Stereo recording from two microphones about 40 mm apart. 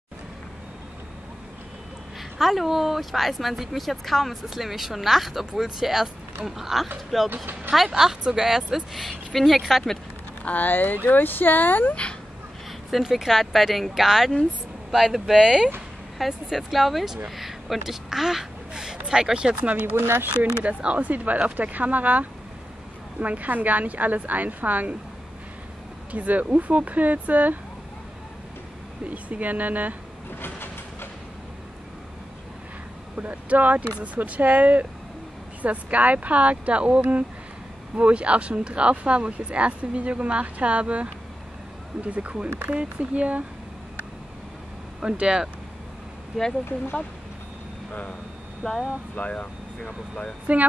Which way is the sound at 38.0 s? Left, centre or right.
Right.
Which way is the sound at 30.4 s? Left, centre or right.
Left.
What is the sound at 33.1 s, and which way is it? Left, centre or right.
A woman's voice, right.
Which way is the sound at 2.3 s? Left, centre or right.
Centre.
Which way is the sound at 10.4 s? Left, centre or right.
Left.